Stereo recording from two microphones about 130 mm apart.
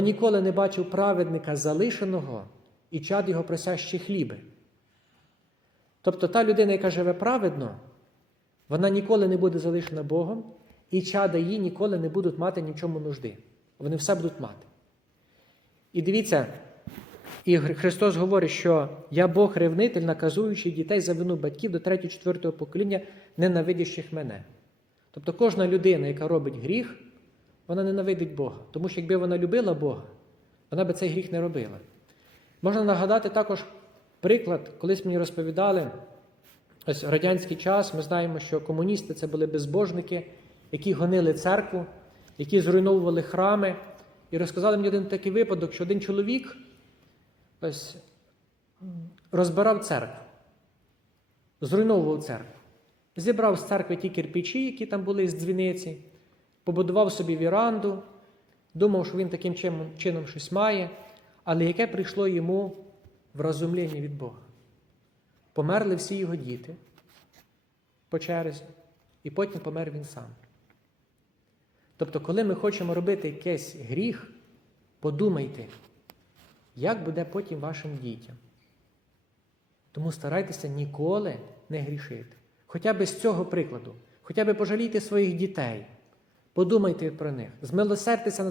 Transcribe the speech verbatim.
Ніколи не бачив праведника залишеного і чад його просящі хліби. Тобто та людина, яка живе праведно, вона ніколи не буде залишена Богом, і чада її ніколи не будуть мати ні в чому нужди. Вони все будуть мати. І дивіться, і Христос говорить, що «Я Бог ревнитель, наказуючий дітей за вину батьків до третього-четвертого покоління, ненавидящих мене». Тобто кожна людина, яка робить гріх, вона ненавидить Бога. Тому що якби вона любила Бога, вона би цей гріх не робила. Можна нагадати також приклад, колись мені розповідали, ось радянський час, ми знаємо, що комуністи – це були безбожники, які гонили церкву, які зруйновували храми. І розказали мені один такий випадок, що один чоловік ось розбирав церкву, зруйновував церкву. Зібрав з церкви ті кирпичі, які там були з дзвіниці, побудував собі віранду, думав, що він таким чином щось має, але яке прийшло йому вразумління від Бога. Померли всі його діти по черзі, і потім помер він сам. Тобто, коли ми хочемо робити якийсь гріх, подумайте, як буде потім вашим дітям. Тому старайтеся ніколи не грішити. Хоча б з цього прикладу. Хоча б пожалійте своїх дітей. Подумайте про них. Змилосердьтеся над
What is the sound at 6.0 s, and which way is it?
A man's voice, 35° right (ahead or behind).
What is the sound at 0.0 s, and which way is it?
A man's voice, 35° right (ahead or behind).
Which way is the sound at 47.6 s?
40° right (ahead or behind).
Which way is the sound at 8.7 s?
30° right (ahead or behind).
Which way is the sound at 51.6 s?
35° right (ahead or behind).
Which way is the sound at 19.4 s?
35° right (ahead or behind).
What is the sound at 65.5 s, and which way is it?
A man's voice, 30° right (ahead or behind).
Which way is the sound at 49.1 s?
35° right (ahead or behind).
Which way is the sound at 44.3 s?
40° right (ahead or behind).